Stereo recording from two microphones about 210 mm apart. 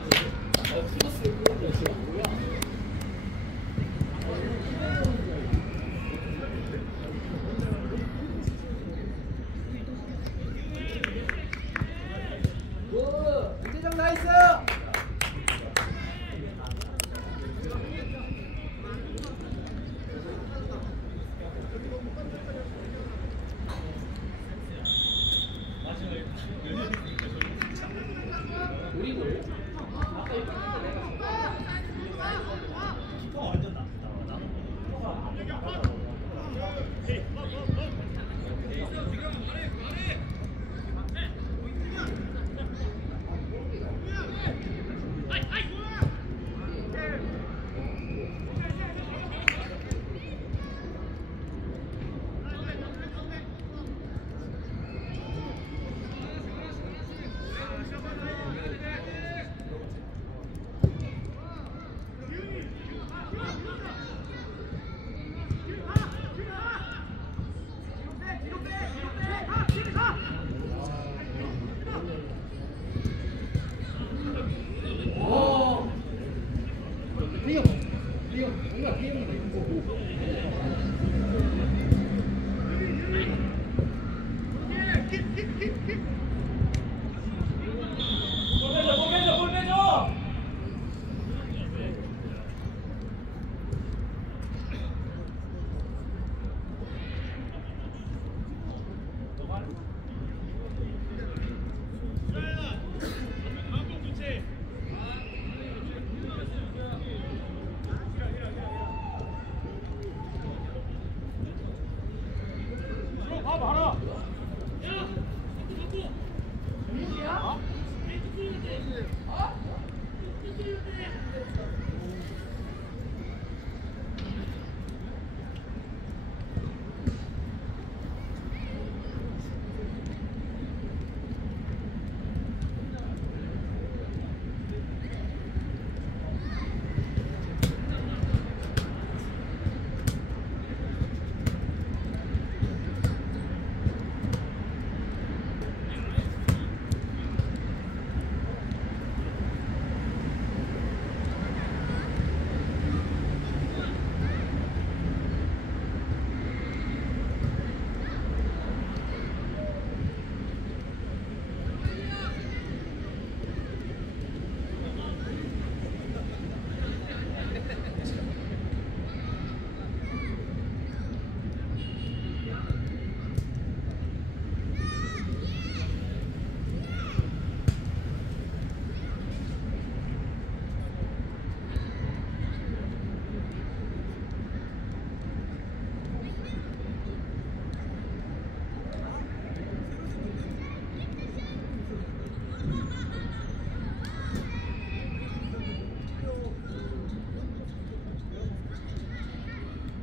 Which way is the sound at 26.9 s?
20° left (ahead or behind).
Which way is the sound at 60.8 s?
15° left (ahead or behind).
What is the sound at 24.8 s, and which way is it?
Fire alarm, 10° right (ahead or behind).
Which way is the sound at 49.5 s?
10° left (ahead or behind).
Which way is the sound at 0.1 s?
40° right (ahead or behind).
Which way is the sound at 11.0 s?
Centre (ahead or behind).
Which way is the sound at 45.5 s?
Centre (ahead or behind).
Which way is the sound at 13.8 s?
55° right (ahead or behind).